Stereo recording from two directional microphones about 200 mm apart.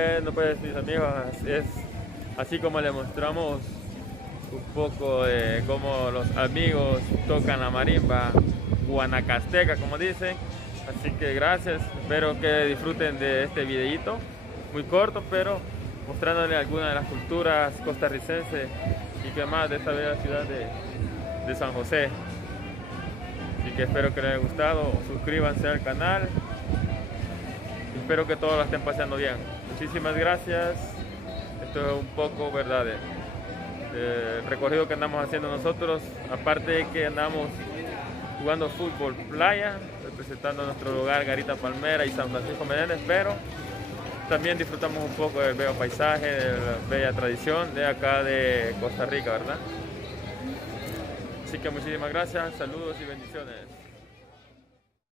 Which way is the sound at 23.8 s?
5° left (ahead or behind).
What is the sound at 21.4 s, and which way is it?
Speech, centre (ahead or behind).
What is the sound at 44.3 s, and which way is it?
Speech, centre (ahead or behind).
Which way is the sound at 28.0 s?
5° left (ahead or behind).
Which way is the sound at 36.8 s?
5° left (ahead or behind).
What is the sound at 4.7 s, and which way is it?
Speech, 5° left (ahead or behind).